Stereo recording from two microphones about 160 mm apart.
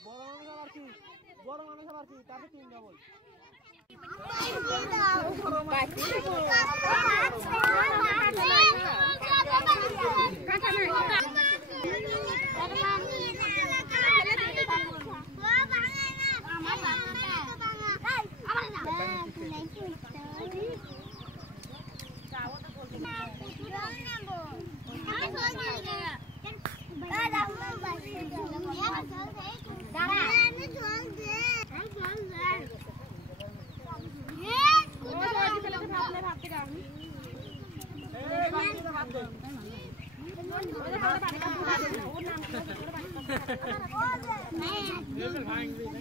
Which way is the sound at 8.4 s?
30° right (ahead or behind).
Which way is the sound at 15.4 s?
35° right (ahead or behind).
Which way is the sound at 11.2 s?
50° right (ahead or behind).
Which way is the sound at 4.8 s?
25° right (ahead or behind).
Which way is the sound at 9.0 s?
25° right (ahead or behind).